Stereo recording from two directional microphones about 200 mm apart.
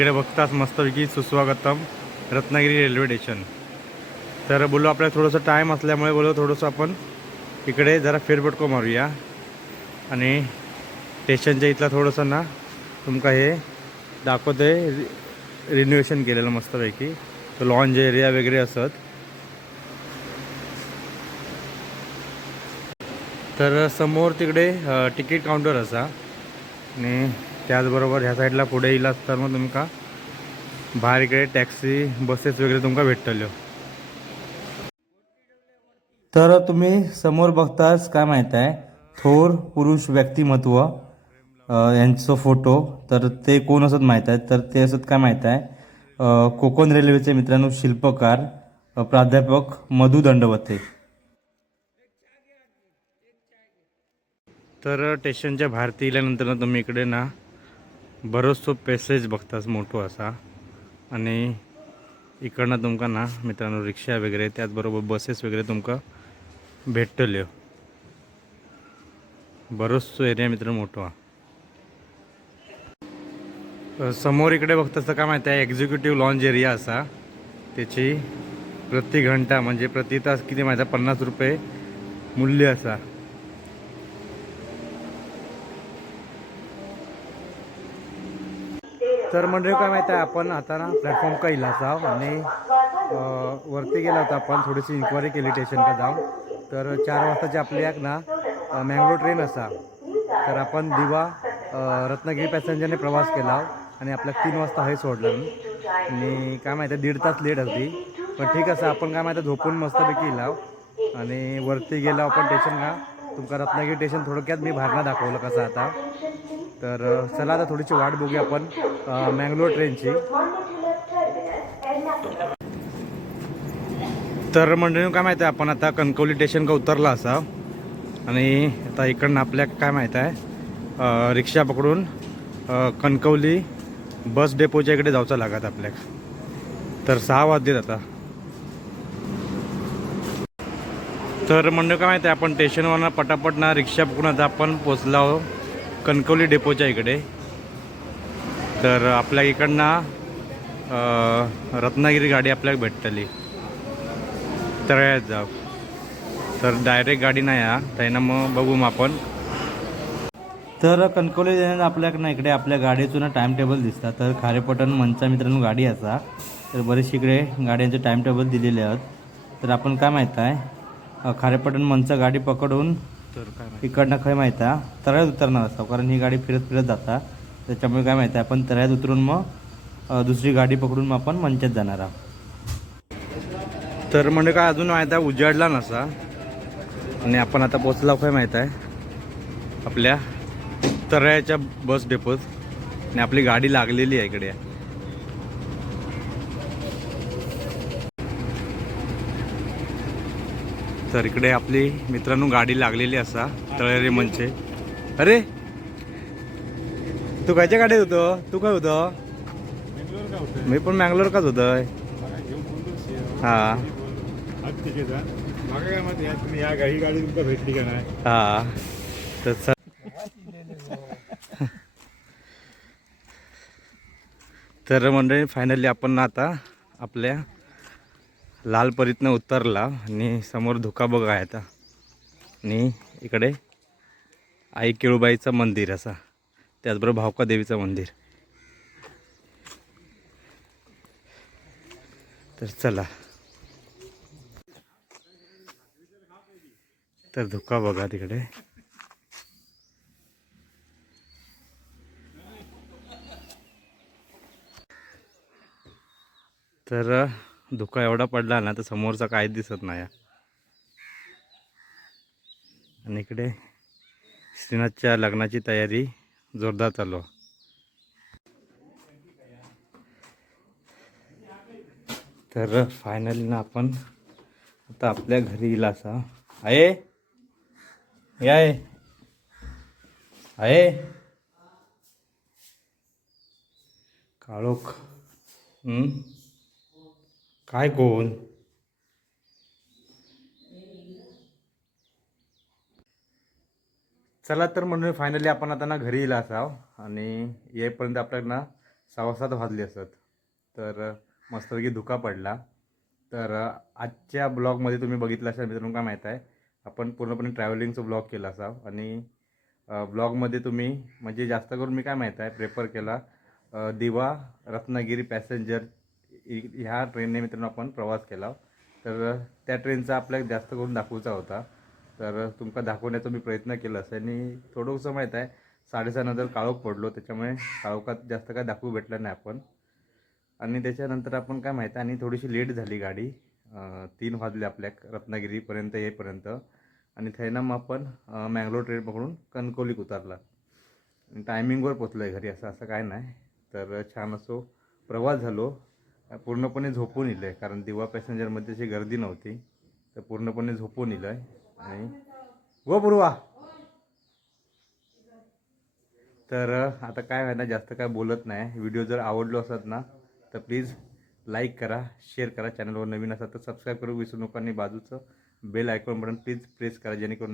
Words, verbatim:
इकडे बघताच मस्तपैकी सुस्वागतम रत्नागिरी रेल्वे स्टेशन. तर बोललो आपल्याला थोडंसं टाईम असल्यामुळे बोललो थोडंसं आपण इकडे जरा फेरफटको मारूया आणि स्टेशनच्या इथला थोडंसं ना तुमका हे दाखवते. रिनोव्हेशन केलेलं मस्तपैकी तो लॉन्ज एरिया वगैरे असत. तर समोर तिकडे तिकीट काउंटर असा आणि त्याचबरोबर ह्या साईडला पुढे येईल तर मग तुमका बाहेर इकडे टॅक्सी बसेस वगैरे तुमका भेटतल्यो. तर तुम्ही समोर बघताच काय माहीत आहे थोर पुरुष व्यक्तिमत्व यांचं फोटो. तर ते कोण असत माहीत आहे तर ते असत काय माहीत आहे कोकण रेल्वेचे मित्रांनो शिल्पकार प्राध्यापक मधु दंडवते. तर स्टेशनच्या बाहेर इल्यानंतर ना तुम्ही इकडे ना बरोचसो पॅसेज बघताच मोठो असा आणि इकडनं तुमका ना मित्रांनो रिक्षा वगैरे त्याचबरोबर बसेस वगैरे तुमका भेटतल्यो. बरोचसो एरिया मित्र मोठो हा. समोर इकडे बघताच काय माहिती आहे एक्झिक्युटिव्ह लॉन्ज एरिया असा. त्याची प्रति घंटा म्हणजे प्रति तास किती माहिती आहे पन्नास रुपये मूल्य असा. तर मंडळी काय माहिती आहे आपण आता ना प्लॅटफॉर्म का इला असा आणि वरती गेला होता आपण थोडीशी इन्क्वायरी केली स्टेशन का जाऊन. तर चार वाजताची आपली एक ना मँगलोर ट्रेन असा. तर आपण दिवा रत्नागिरी पॅसेंजरने प्रवास केला आणि आपल्या तीन वाजता हे सोडलं आणि काय माहिती आहे दीड तास लेट असती पण ठीक असं आपण काय माहिती झोपून मस्तपैकी इलाव आणि वरती गेला आपण स्टेशन का तुमका रत्नागिरी स्टेशन थोडक्यात मी बाहेरनं दाखवलं कसं आता. तर चला आता थोडीशी वाट बघूया आपण मँगलोर ट्रेनची. तर मंडळी काय माहिती आहे आपण आता कणकवली स्टेशन का उतरला असा आणि आता इकडनं आपल्या काय माहीत आहे रिक्षा पकडून कणकवली बस डेपोच्या इकडे जाऊचा लागत आपल्याक. तर सहा वाजलेत आता. तर मंडळी काय माहिती आहे आपण स्टेशनवरनं पटापट ना रिक्षा पकडून आता आपण पोचलो कणकवली डेपोच्या इकडे. तर आपल्या इकडनं रत्नागिरी गाडी आपल्याला भेटतली तळ्यात जाऊ. तर डायरेक्ट गाडी नाही हा त्यानं मग बघू मग आपण. तर कणकवली आपल्याक ना इकडे आपल्या गाडीचं ना टाईम टेबल दिसतात. तर खारेपटण मंचा मित्रांनो गाडी असा. तर बरेचसे इकडे गाड्यांचे टाईम टेबल दिलेले आहेत. तर आपण काय माहीत आहे खारेपटण मंचा गाडी पकडून तर काय इकडनं काय माहीत आहे तळ्यात उतरणार असतो कारण ही गाडी फिरत फिरत जाता. त्याच्यामुळे काय माहीत आहे आपण तळ्यात उतरून मग दुसरी गाडी पकडून मग आपण मंचात जाणार आहोत. तर म्हणजे काय अजून माहीत आहे उजाडला नसा आणि आपण आता पोचलो काय माहीत आहे आपल्या तराळ्याच्या बस डेपोत आणि आपली गाडी लागलेली आहे इकडे. तर इकडे आपली मित्रांनो गाडी लागलेली असा तळेरे मंचे. अरे तू कायच्या गाडीत होतो? तू काय होतं? मी पण मँगलोर काच होतोय. हा भेटली का नाही? हा तर तर मंडळी फायनली आपण आता आपल्या लालपरीतनं उतरला आणि समोर धुका बघा आहे आता. आणि इकडे आई केळूबाईचं मंदिर असा, त्याचबरोबर भावका देवीचं मंदिर. तर चला, तर धुका बघा तिकडे. तर धुका एवढा पडला ना तर समोरचा काहीच दिसत नाही. आणि इकडे श्रीनाथच्या लग्नाची तयारी जोरदार चालू. तर फायनली ना आपण आता आपल्या घरी येईल असा आहे. आहे आहे काळोख. काय कोण? चला तर म्हणून फायनली आपण आता ना घरी येईल असाव आणि येईपर्यंत आपल्याला ना सव्वा सात वाजले असत. तर मस्तपैकी धुका पडला. तर आजच्या ब्लॉगमध्ये तुम्ही बघितलं असाल मित्रांनो, काय माहीत आहे आपण पूर्णपणे ट्रॅव्हलिंगचं ब्लॉग केला असाव. आणि ब्लॉगमध्ये तुम्ही म्हणजे जास्त करून मी काय माहीत आहे प्रेफर केला दिवा रत्नागिरी पॅसेंजर ह्या ट्रेनने मित्रांनो आपण प्रवास केला. तर त्या ट्रेनचा आपल्याला जास्त करून दाखवायचा होता. तर तुमका दाखवण्याचा मी प्रयत्न केला असं. आणि थोडंसं माहीत आहे साडेसहा नंतर काळोख पडलो, त्याच्यामुळे काळोखात जास्त काय दाखवू भेटलं नाही आपण. आणि त्याच्यानंतर आपण काय माहीत आहे आणि थोडीशी लेट झाली गाडी. तीन वाजले आपल्या रत्नागिरीपर्यंत येईपर्यंत. आणि थैना मग आपण मँगलोर ट्रेन पकडून कणकवलीत उतरला. टायमिंगवर पोचलो आहे घरी असं असं काय नाही. तर छान असो प्रवास झालो. पूर्णपणे झोपून इलं आहे कारण दिवा पॅसेंजरमध्ये अशी गर्दी नव्हती. तर पूर्णपणे झोपून इलं आहे. आणि गो पूर्वा. तर आता काय आहे ना जास्त काय बोलत नाही. व्हिडिओ जर आवडलो असत ना तर प्लीज लाईक करा, शेअर करा. चॅनलवर नवीन असाल तर सबस्क्राईब करू विसरू नका. आणि बाजूचं bell icon button please press करा जेणेकरून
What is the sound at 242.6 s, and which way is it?
Speech, centre (ahead or behind).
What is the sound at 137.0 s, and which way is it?
Speech, 5° left (ahead or behind).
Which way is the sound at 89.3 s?
15° left (ahead or behind).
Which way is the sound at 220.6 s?
15° left (ahead or behind).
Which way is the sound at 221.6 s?
Centre (ahead or behind).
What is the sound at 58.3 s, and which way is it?
Speech, 5° left (ahead or behind).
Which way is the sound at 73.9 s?
5° left (ahead or behind).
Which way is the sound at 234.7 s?
5° left (ahead or behind).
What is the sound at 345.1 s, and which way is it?
Speech, 15° left (ahead or behind).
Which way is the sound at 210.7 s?
Centre (ahead or behind).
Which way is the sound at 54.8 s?
5° left (ahead or behind).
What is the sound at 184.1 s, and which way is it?
Speech, centre (ahead or behind).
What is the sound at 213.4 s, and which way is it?
A man's voice, 5° left (ahead or behind).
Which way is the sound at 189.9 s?
5° left (ahead or behind).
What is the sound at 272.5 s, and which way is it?
Speech, centre (ahead or behind).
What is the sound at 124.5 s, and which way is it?
Speech, centre (ahead or behind).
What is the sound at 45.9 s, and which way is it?
A man's voice, 15° right (ahead or behind).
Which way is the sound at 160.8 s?
10° right (ahead or behind).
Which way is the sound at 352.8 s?
15° left (ahead or behind).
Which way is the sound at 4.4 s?
Centre (ahead or behind).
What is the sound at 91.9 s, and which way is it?
Speech, 15° left (ahead or behind).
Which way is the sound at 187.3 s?
15° left (ahead or behind).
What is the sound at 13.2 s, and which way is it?
Speech, 15° left (ahead or behind).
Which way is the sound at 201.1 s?
Centre (ahead or behind).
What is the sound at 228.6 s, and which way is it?
A man's voice, centre (ahead or behind).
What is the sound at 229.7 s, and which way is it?
Speech, centre (ahead or behind).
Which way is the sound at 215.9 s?
50° right (ahead or behind).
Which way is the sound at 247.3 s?
5° left (ahead or behind).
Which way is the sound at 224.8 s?
Centre (ahead or behind).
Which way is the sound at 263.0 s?
10° left (ahead or behind).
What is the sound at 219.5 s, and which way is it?
Sheep, 5° left (ahead or behind).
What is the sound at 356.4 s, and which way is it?
Speech, 10° left (ahead or behind).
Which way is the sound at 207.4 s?
Centre (ahead or behind).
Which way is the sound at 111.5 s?
10° left (ahead or behind).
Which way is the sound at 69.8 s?
Centre (ahead or behind).